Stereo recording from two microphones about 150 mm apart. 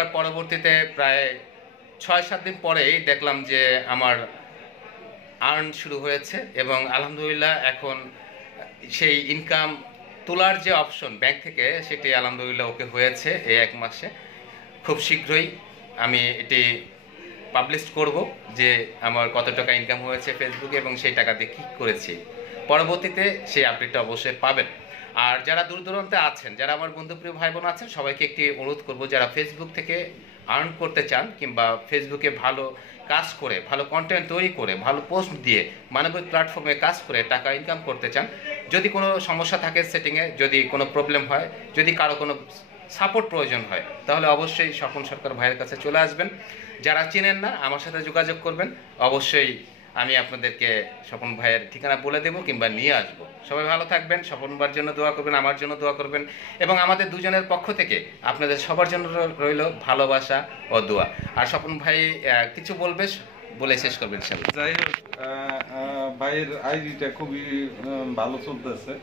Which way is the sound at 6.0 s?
20° left (ahead or behind).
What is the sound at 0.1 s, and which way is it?
A man's voice, 20° left (ahead or behind).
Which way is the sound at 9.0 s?
20° left (ahead or behind).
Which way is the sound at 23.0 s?
20° left (ahead or behind).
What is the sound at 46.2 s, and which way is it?
A man's voice, 20° left (ahead or behind).